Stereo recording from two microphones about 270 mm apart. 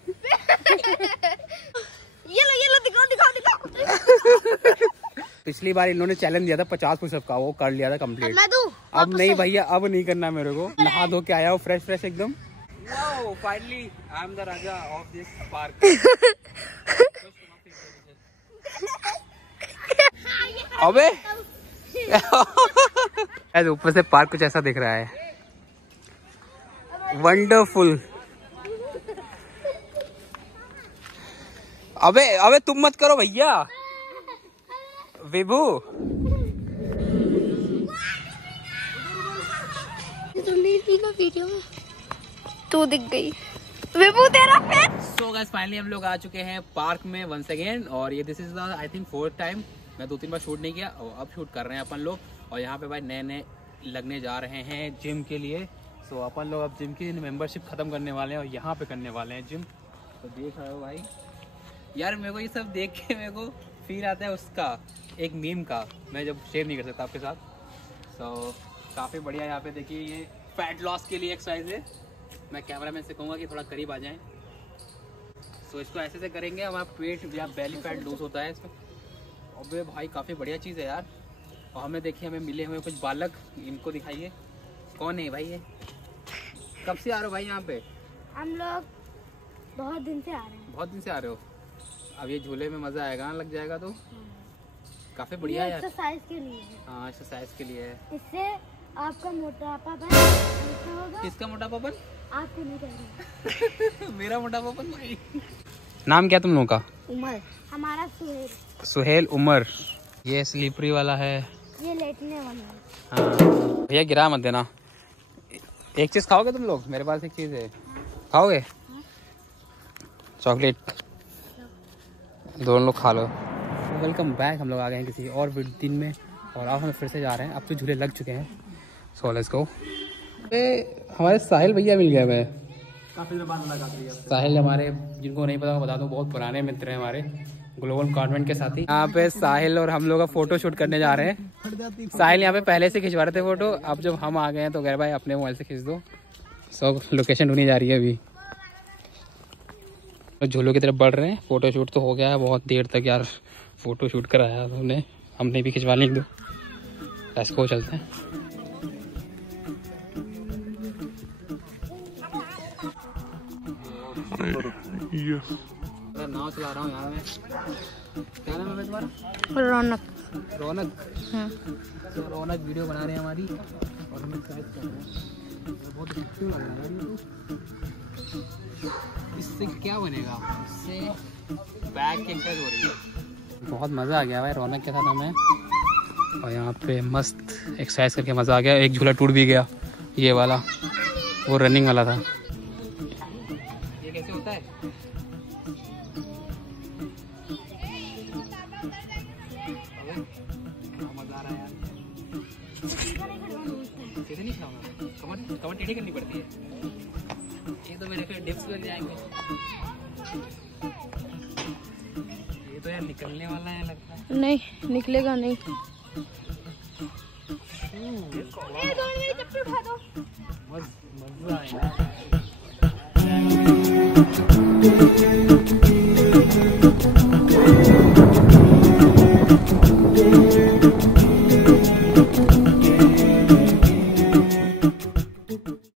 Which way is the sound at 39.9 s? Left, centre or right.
Left.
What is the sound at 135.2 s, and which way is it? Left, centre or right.
A man's voice, centre.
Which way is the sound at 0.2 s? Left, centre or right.
Left.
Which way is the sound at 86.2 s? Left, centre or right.
Centre.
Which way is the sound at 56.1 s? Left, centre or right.
Centre.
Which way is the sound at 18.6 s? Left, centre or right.
Centre.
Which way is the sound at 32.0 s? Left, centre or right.
Centre.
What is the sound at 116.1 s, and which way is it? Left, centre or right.
Speech, centre.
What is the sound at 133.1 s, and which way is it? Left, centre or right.
A man's voice, centre.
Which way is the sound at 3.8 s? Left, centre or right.
Centre.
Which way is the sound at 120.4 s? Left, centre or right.
Centre.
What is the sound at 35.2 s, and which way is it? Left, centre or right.
Speech, centre.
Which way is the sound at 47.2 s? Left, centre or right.
Centre.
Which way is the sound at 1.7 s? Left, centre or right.
Left.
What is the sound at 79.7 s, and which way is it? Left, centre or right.
Speech, centre.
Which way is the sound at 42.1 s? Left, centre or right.
Centre.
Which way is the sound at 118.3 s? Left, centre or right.
Centre.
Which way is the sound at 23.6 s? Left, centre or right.
Centre.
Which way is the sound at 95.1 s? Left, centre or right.
Centre.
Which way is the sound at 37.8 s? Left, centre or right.
Centre.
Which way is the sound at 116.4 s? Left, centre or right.
Centre.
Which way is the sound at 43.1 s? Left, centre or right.
Centre.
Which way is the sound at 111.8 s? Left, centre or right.
Right.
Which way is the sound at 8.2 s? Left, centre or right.
Centre.